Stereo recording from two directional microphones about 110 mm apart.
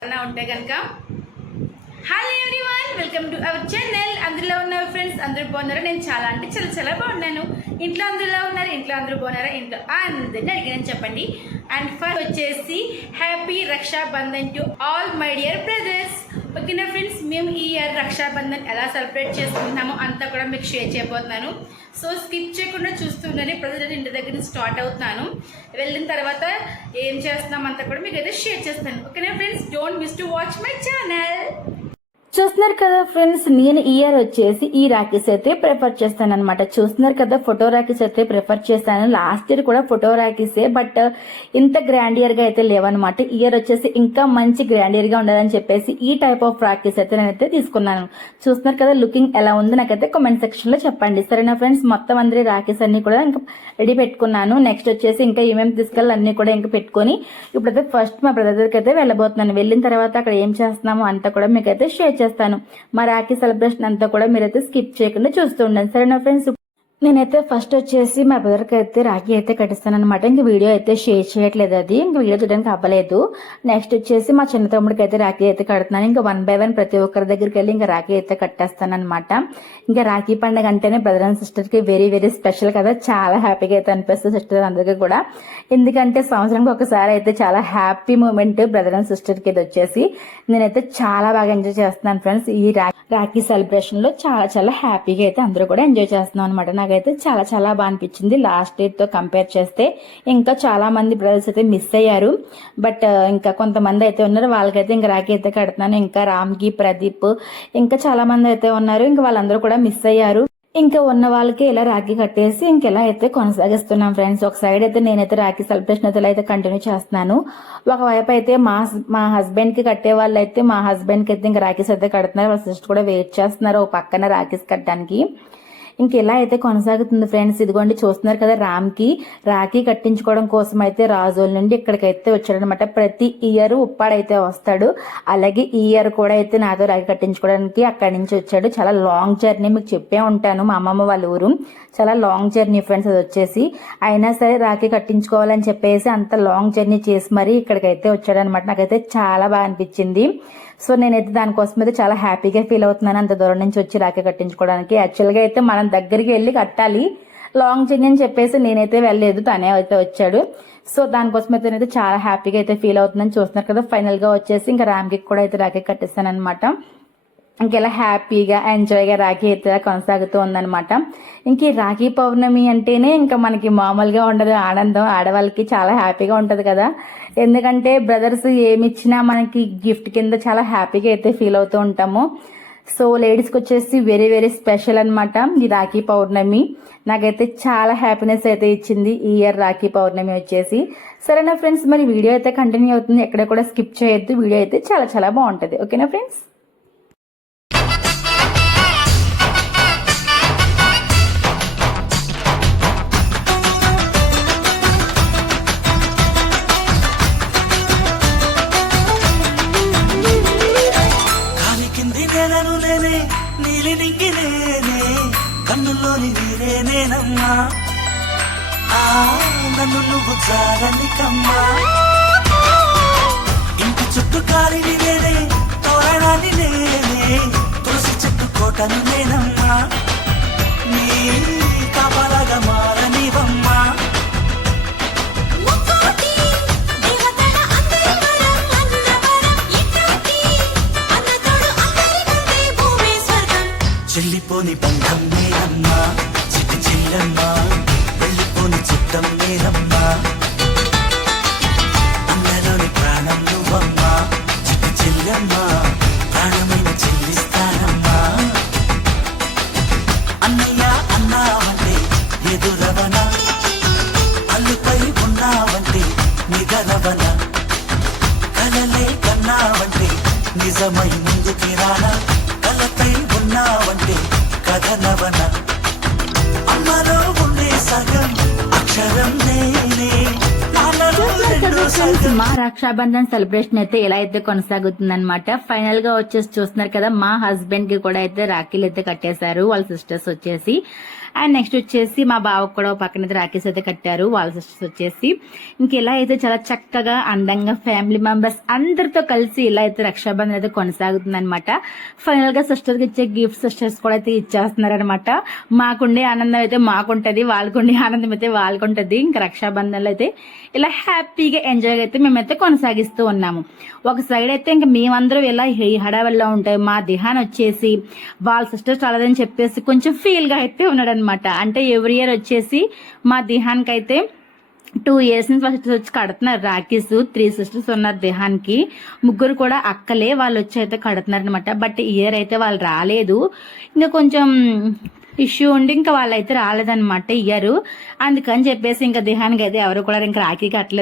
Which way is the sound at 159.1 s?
35° left (ahead or behind).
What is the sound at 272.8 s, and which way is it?
Music, centre (ahead or behind).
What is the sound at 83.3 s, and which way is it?
A woman's voice, 35° left (ahead or behind).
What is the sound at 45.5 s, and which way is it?
A woman's voice, 25° left (ahead or behind).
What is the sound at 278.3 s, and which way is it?
Music, centre (ahead or behind).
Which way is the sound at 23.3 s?
10° right (ahead or behind).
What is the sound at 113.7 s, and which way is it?
A woman's voice, 50° left (ahead or behind).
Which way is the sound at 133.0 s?
40° left (ahead or behind).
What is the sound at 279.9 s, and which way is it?
Music, centre (ahead or behind).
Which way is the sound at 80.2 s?
35° left (ahead or behind).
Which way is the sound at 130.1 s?
30° left (ahead or behind).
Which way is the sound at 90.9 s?
20° left (ahead or behind).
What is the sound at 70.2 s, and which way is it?
Speech, 40° left (ahead or behind).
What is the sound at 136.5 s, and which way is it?
A woman's voice, 30° left (ahead or behind).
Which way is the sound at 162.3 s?
35° left (ahead or behind).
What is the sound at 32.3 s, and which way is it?
A woman's voice, 30° left (ahead or behind).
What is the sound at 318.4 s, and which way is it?
A woman's voice, 15° left (ahead or behind).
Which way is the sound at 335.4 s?
15° left (ahead or behind).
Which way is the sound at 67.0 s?
50° left (ahead or behind).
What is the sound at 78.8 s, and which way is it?
A woman's voice, 20° left (ahead or behind).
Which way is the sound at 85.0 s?
25° left (ahead or behind).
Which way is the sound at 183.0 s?
25° left (ahead or behind).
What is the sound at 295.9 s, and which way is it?
A woman's voice, 20° left (ahead or behind).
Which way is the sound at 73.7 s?
40° left (ahead or behind).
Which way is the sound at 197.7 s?
Centre (ahead or behind).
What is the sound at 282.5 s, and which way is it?
A woman's voice, 30° left (ahead or behind).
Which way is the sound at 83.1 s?
20° left (ahead or behind).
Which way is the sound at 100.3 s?
50° left (ahead or behind).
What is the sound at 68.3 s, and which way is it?
A woman's voice, 35° left (ahead or behind).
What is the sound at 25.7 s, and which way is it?
A woman's voice, 10° right (ahead or behind).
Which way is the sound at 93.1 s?
55° left (ahead or behind).